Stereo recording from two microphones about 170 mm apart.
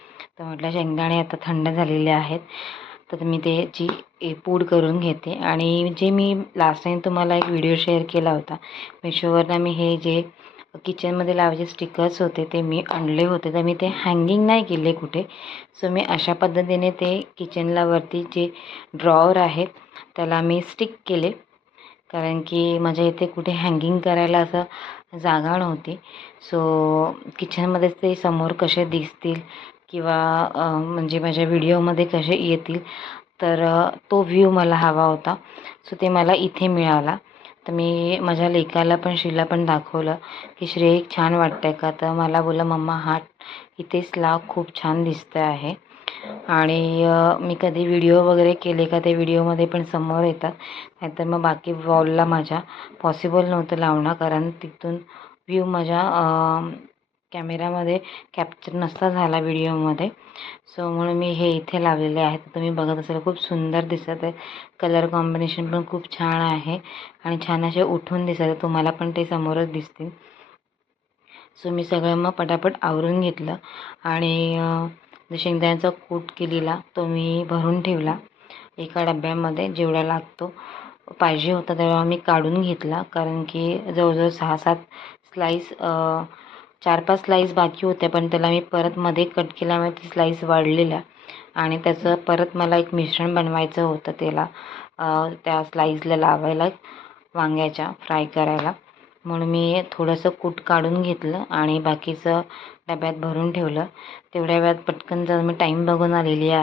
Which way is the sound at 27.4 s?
5° right (ahead or behind).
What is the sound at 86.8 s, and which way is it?
A woman's voice, centre (ahead or behind).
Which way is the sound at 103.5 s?
Centre (ahead or behind).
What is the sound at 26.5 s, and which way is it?
Speech, 25° left (ahead or behind).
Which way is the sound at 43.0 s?
Centre (ahead or behind).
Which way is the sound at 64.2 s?
Centre (ahead or behind).